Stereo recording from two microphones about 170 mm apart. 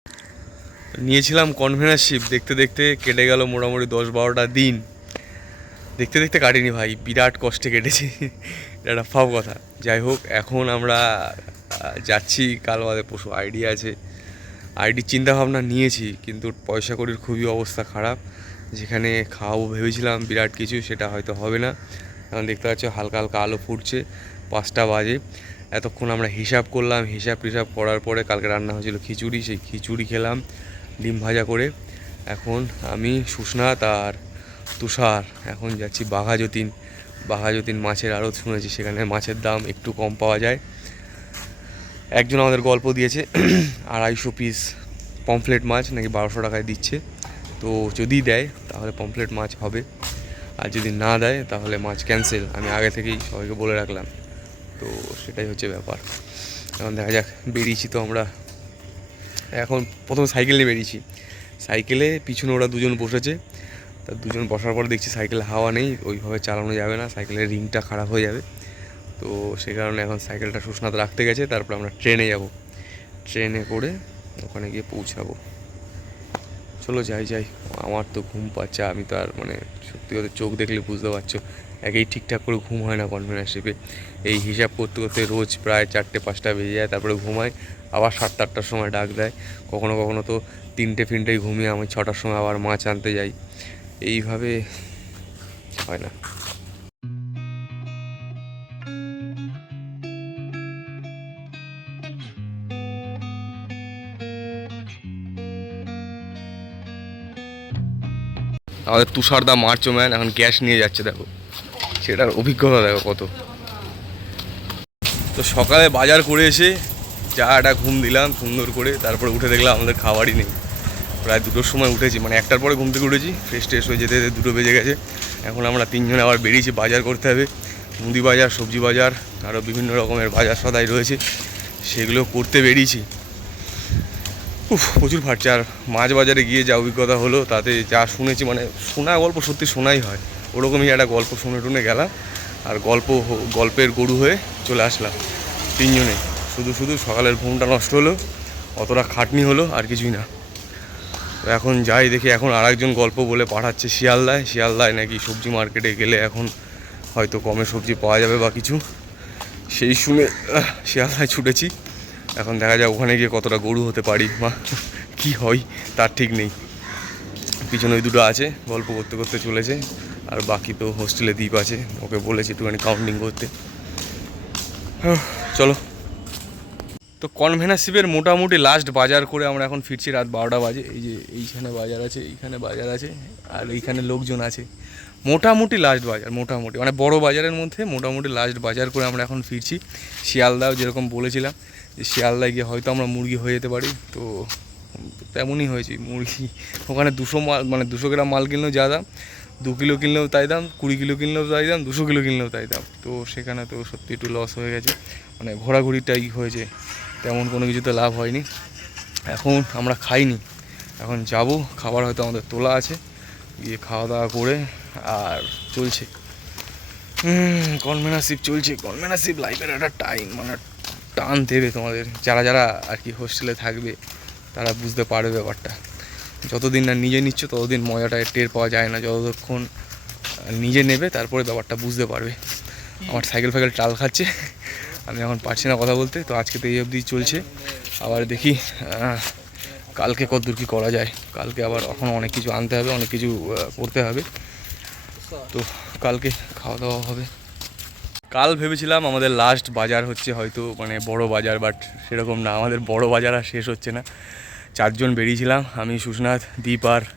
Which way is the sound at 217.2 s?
10° right (ahead or behind).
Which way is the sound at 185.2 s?
Centre (ahead or behind).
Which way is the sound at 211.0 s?
Centre (ahead or behind).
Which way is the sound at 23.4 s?
Centre (ahead or behind).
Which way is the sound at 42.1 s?
5° left (ahead or behind).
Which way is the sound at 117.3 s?
Centre (ahead or behind).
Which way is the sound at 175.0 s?
10° left (ahead or behind).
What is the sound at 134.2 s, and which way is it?
Speech, 5° left (ahead or behind).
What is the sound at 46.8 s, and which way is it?
Speech, 5° left (ahead or behind).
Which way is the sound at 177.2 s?
5° right (ahead or behind).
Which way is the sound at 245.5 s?
Centre (ahead or behind).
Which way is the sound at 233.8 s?
Centre (ahead or behind).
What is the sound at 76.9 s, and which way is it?
Speech, 5° left (ahead or behind).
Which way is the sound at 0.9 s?
Centre (ahead or behind).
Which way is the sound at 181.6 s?
30° left (ahead or behind).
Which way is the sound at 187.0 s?
5° left (ahead or behind).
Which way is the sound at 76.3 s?
20° left (ahead or behind).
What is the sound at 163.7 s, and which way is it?
Speech, 10° left (ahead or behind).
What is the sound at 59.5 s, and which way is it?
Speech, centre (ahead or behind).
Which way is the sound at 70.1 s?
5° left (ahead or behind).